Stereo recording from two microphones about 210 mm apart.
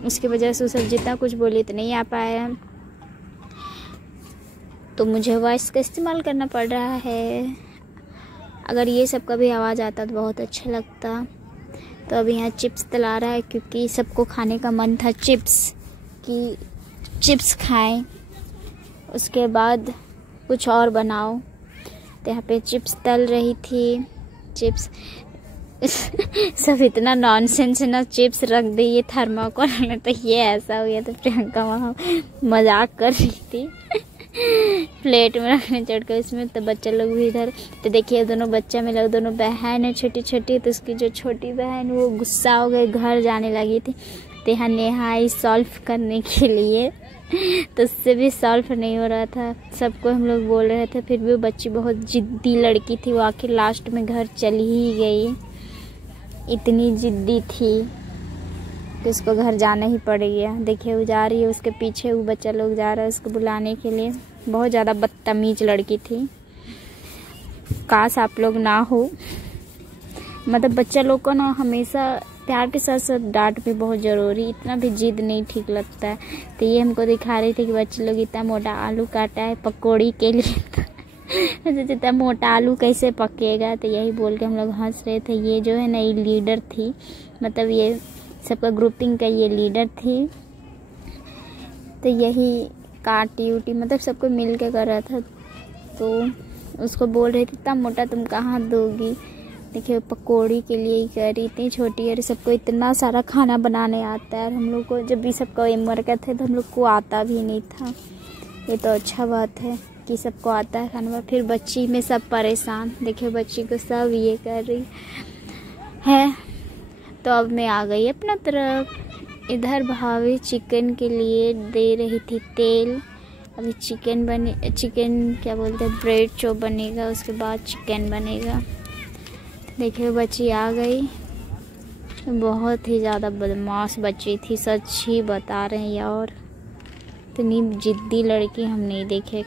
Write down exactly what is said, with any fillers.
उसकी वजह से सब जितना कुछ बोली तो नहीं आ पाया, तो मुझे वॉइस का इस्तेमाल करना पड़ रहा है। अगर ये सब का भी आवाज़ आता तो बहुत अच्छा लगता। तो अभी यहाँ चिप्स तला रहा है क्योंकि सबको खाने का मन था चिप्स, कि चिप्स खाएं, उसके बाद कुछ और बनाओ। तो यहाँ पे चिप्स तल रही थी। चिप्स सब इतना नॉनसेंस ना, चिप्स रख दी ये थर्माकोल में, तो ये ऐसा हुआ। तो प्रियंका वहाँ मजाक कर रही थी प्लेट में रखने चढ़कर इसमें। तो बच्चा लोग भी इधर, तो देखिए दोनों बच्चा में लोग दोनों बहन है छोटी छोटी। तो उसकी जो छोटी बहन वो गुस्सा हो गई, घर जाने लगी थी। तो यहाँ नेहा आई सॉल्व करने के लिए, तो उससे भी सॉल्व नहीं हो रहा था। सबको हम लोग बोल रहे थे, फिर भी वो बच्ची बहुत जिद्दी लड़की थी, वो आखिर लास्ट में घर चली ही गई। इतनी जिद्दी थी कि उसको घर जाना ही पड़ गया। देखिए वो जा रही है, उसके पीछे वो बच्चा लोग जा रहा है उसको बुलाने के लिए। बहुत ज़्यादा बदतमीज लड़की थी, काश आप लोग ना हो। मतलब बच्चा लोग को ना हमेशा प्यार के साथ साथ डांट भी बहुत ज़रूरी, इतना भी जिद नहीं ठीक लगता है। तो ये हमको दिखा रही थी कि बच्चे लोग इतना मोटा आलू काटा है पकौड़ी के लिए, इतना मोटा आलू कैसे पकेगा। तो यही बोल के हम लोग हंस रहे थे। ये जो है ना ये लीडर थी, मतलब ये सबका ग्रुपिंग का ये लीडर थी। तो यही काटी उटी मतलब सबको मिल के कर रहा था। तो उसको बोल रही थी इतना मोटा तुम कहाँ दोगी। देखिए पकौड़ी के लिए ही कर रही, इतनी छोटी है, सबको इतना सारा खाना बनाने आता है। हम लोग को जब भी सबका उम्र का थे तो हम लोग को आता भी नहीं था। ये तो अच्छा बात है कि सबको आता है खाना। फिर बच्ची में सब परेशान, देखिए बच्ची को सब ये कर रही है। तो अब मैं आ गई अपना तरफ। इधर भाभी चिकन के लिए दे रही थी तेल। अभी चिकन बने, चिकन क्या बोलते हैं, ब्रेड चॉप बनेगा, उसके बाद चिकन बनेगा। देखिए बच्ची आ गई, बहुत ही ज़्यादा बदमाश बच्ची थी, सच ही बता रहे हैं यार। इतनी जिद्दी लड़की हम नहीं देखे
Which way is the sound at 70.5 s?
10° right (ahead or behind).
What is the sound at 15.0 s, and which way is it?
A woman's voice, 35° right (ahead or behind).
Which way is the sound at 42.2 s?
25° right (ahead or behind).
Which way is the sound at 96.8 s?
5° right (ahead or behind).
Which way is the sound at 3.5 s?
Centre (ahead or behind).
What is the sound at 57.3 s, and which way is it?
A woman's voice, 20° right (ahead or behind).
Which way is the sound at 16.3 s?
15° right (ahead or behind).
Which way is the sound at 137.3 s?
Centre (ahead or behind).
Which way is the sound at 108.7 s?
10° right (ahead or behind).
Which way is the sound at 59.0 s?
15° right (ahead or behind).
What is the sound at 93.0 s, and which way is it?
Speech, 10° right (ahead or behind).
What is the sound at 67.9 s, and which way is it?
A woman's voice, 10° right (ahead or behind).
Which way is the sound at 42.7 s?
10° right (ahead or behind).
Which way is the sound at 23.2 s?
Centre (ahead or behind).